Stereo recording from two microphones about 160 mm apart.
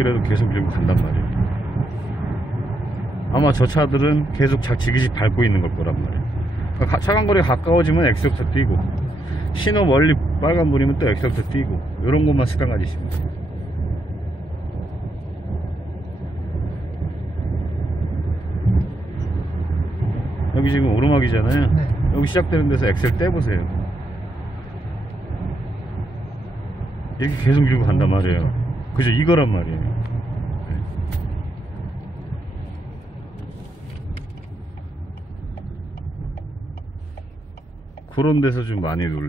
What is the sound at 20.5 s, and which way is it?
Speech, 30° left (ahead or behind).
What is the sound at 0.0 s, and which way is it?
Speech, 30° left (ahead or behind).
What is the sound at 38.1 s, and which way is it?
Speech, 30° left (ahead or behind).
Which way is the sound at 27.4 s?
25° left (ahead or behind).